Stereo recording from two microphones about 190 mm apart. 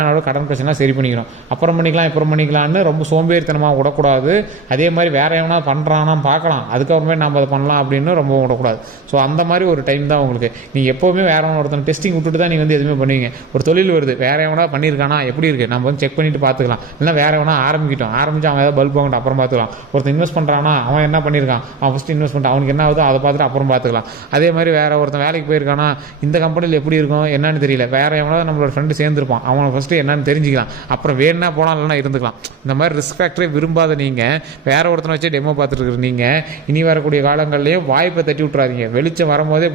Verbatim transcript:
கடன் பிரச்சனை சரி பண்ணிக்கிறோம், அப்புறம் பண்ணிக்கலாம் அப்புறம் பண்ணிக்கலாம்னு ரொம்ப சோம்பேறித்தனமாக விடக்கூடாது. அதே மாதிரி வேறு எவனா பண்ணுறானா பார்க்கலாம், அதுக்கப்புறமே நம்ம அதை பண்ணலாம் அப்படின்னு ரொம்ப விடக்கூடாது. ஸோ அந்த மாதிரி ஒரு டைம் தான் உங்களுக்கு. நீங்கள் எப்போவுமே வேற எவனா ஒருத்தன் டெஸ்டிங் விட்டுட்டு தான் நீங்கள் வந்து எதுவுமே பண்ணுவீங்க. ஒரு தொழில் வருது, வேறு எவனா பண்ணியிருக்கானா எப்படி இருக்குது நம்ம வந்து செக் பண்ணிட்டு பார்த்துக்கலாம். இல்லைனா வேறு எவனா ஆரம்பிக்கிட்டோம், ஆரம்பிச்சு அவன் ஏதாவது பல்ப் வாங்கிட்டு அப்புறம் பார்த்துக்கலாம். ஒருத்தன் இன்வெஸ்ட் பண்ணுறானா அவன் என்ன பண்ணியிருக்கான், அவன் ஃபஸ்ட்டு இன்வெஸ்ட் பண்ணிட்டு அவனுக்கு என்ன ஆகுதோ அதை பார்த்துட்டு அப்புறம் பார்த்துக்கலாம். அதே மாதிரி வேறு ஒருத்தன் வேலைக்கு போயிருக்கானா, இந்த கம்பெனியில் எப்படி இருக்கும் என்னன்னு தெரியல, வேறு எவனா நம்மளோட ஃப்ரெண்டு சேர்ந்துருப்பான், அவனை ஃபஸ்ட்டு என்னன்னு தெரிஞ்சுக்கலாம், அப்புறம் வேணுன்னா போனால் இல்லைனா இருந்துக்கலாம். இந்த மாதிரி ரிஸ்க் ஃபேக்டரே விரும்பாத நீங்கள் வேற ஒருத்தனை வச்சு டெமோ பார்த்துட்டு இருக்கிற நீங்கள் இனி வரக்கூடிய காலங்கள்லேயும் வாய்ப்பை தட்டி விட்றாதீங்க. வெளிச்சம் வரும்போதே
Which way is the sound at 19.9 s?
40° right (ahead or behind).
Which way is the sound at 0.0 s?
45° right (ahead or behind).